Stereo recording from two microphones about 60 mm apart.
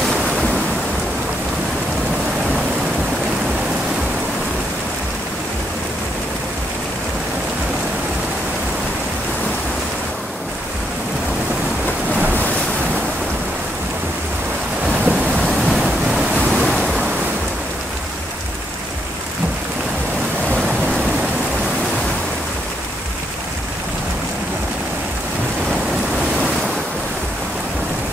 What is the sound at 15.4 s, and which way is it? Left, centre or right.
Waves, centre.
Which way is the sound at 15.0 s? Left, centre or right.
Right.